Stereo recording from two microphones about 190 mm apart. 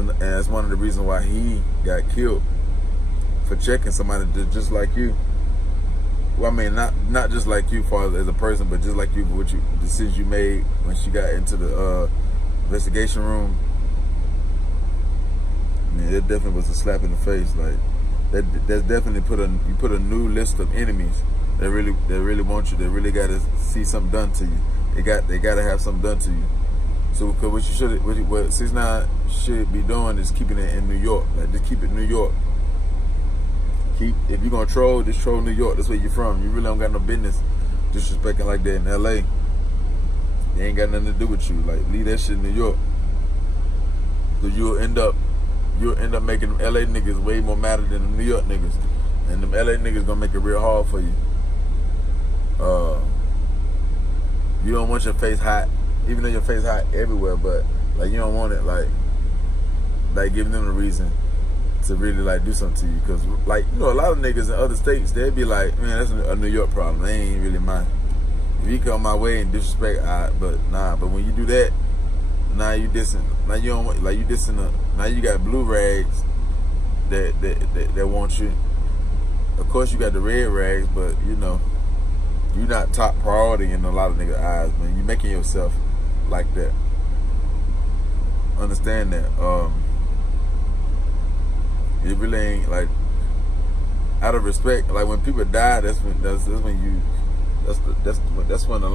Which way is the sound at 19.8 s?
10° left (ahead or behind).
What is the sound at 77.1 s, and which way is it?
Speech, 15° left (ahead or behind).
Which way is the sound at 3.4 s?
15° left (ahead or behind).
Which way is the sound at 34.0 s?
20° left (ahead or behind).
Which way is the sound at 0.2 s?
15° left (ahead or behind).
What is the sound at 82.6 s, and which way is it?
Speech, 15° left (ahead or behind).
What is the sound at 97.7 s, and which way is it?
Speech, 20° left (ahead or behind).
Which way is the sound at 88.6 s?
15° left (ahead or behind).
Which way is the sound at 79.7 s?
15° left (ahead or behind).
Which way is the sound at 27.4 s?
15° left (ahead or behind).